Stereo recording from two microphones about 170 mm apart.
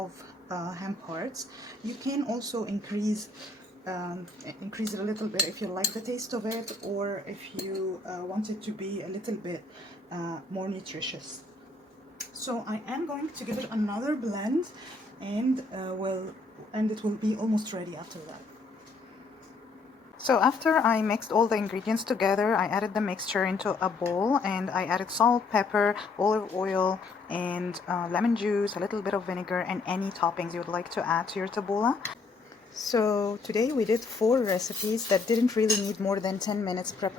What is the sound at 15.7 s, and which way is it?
Speech, 30° right (ahead or behind).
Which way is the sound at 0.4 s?
20° right (ahead or behind).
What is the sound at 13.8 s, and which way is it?
Speech, 20° right (ahead or behind).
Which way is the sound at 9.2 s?
30° right (ahead or behind).